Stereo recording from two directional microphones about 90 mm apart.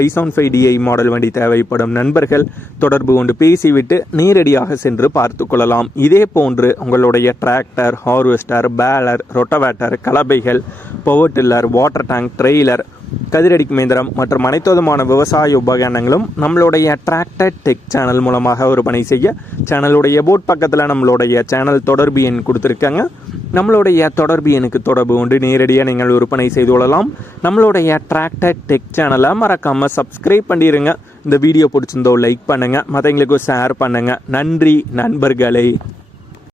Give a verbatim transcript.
ஐ seven five DI model வண்டி தேவைப்படும் நண்பர்கள் தொடர்பு கொண்டு பேசிவிட்டு நேரடியாக சென்று பார்த்து கொள்ளலாம். இதே போன்று உங்களுடைய tractor, harvester, baler, rotavator, கலப்பைகள், power tiller, water tank, trailer, கதிரடிக்கும் இயந்திரம் மற்றும் அனைத்து விதமான விவசாய உபகரணங்களும் நம்மளுடைய டிராக்டர் டெக் சேனல் மூலமாக விற்பனை செய்ய சேனலுடைய போர்ட் பக்கத்தில் நம்மளுடைய சேனல் தொடர்பு எண் கொடுத்துருக்காங்க. நம்மளுடைய தொடர்பு எண்ணுக்கு தொடர்பு கொண்டு நேரடியாக நீங்கள் விற்பனை செய்து கொள்ளலாம். நம்மளுடைய டிராக்டர் டெக் சேனலை மறக்காமல் சப்ஸ்கிரைப் பண்ணிடுங்க. இந்த வீடியோ பிடிச்சிருந்தோ லைக் பண்ணுங்கள், மற்றவங்களுக்கு ஷேர் பண்ணுங்கள். நன்றி நண்பர்களே.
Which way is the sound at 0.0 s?
25° left (ahead or behind).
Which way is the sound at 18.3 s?
30° left (ahead or behind).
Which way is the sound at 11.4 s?
35° left (ahead or behind).